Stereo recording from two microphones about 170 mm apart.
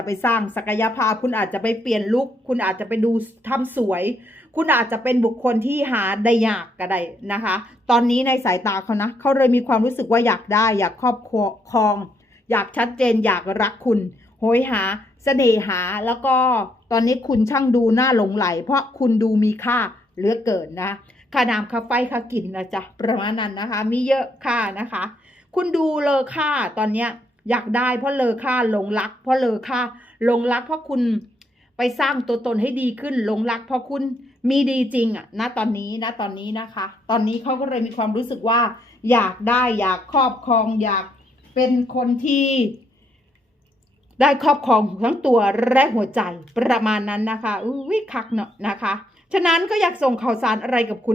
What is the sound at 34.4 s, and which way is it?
Speech, 5° right (ahead or behind).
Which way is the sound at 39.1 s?
10° left (ahead or behind).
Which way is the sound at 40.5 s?
45° left (ahead or behind).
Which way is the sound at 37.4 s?
35° left (ahead or behind).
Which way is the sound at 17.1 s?
20° left (ahead or behind).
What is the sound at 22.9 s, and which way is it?
A woman's voice, 25° left (ahead or behind).